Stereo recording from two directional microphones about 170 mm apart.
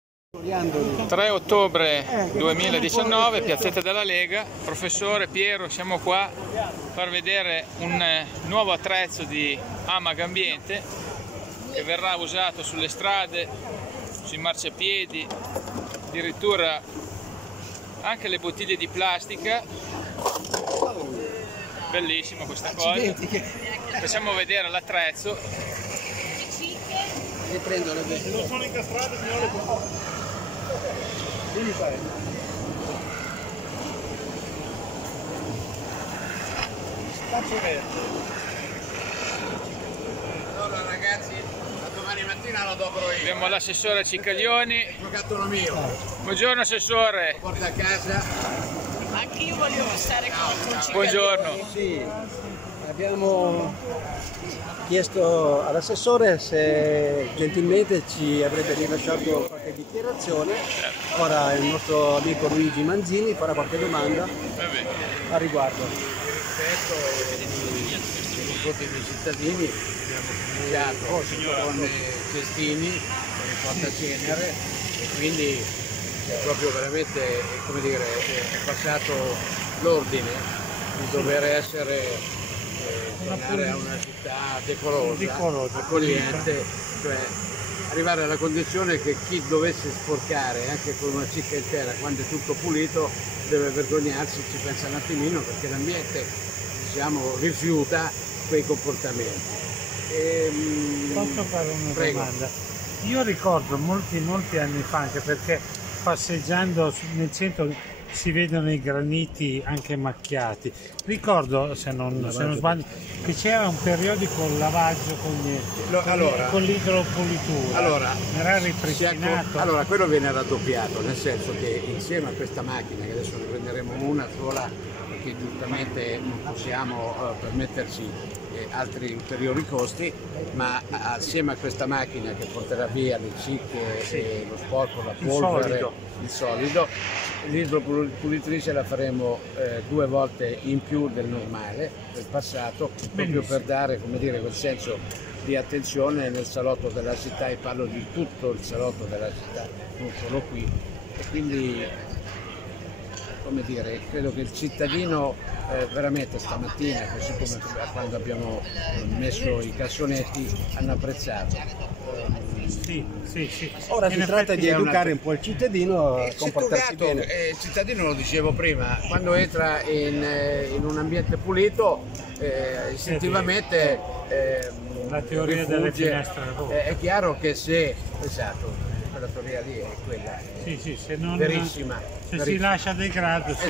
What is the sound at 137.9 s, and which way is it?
Speech, 35° left (ahead or behind).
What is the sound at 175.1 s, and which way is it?
A man's voice, 10° right (ahead or behind).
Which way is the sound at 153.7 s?
40° left (ahead or behind).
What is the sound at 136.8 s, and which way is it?
A man's voice, 40° left (ahead or behind).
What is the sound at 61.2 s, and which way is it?
Speech, 20° left (ahead or behind).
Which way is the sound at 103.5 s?
5° left (ahead or behind).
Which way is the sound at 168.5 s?
45° left (ahead or behind).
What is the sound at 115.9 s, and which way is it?
Speech, 45° left (ahead or behind).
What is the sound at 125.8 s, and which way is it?
Speech, 30° left (ahead or behind).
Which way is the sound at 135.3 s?
10° left (ahead or behind).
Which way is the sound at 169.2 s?
35° left (ahead or behind).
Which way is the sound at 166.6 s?
90° left.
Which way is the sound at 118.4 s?
5° left (ahead or behind).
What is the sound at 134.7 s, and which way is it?
Speech, 30° left (ahead or behind).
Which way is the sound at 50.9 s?
10° left (ahead or behind).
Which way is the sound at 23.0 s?
65° left (ahead or behind).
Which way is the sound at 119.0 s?
30° left (ahead or behind).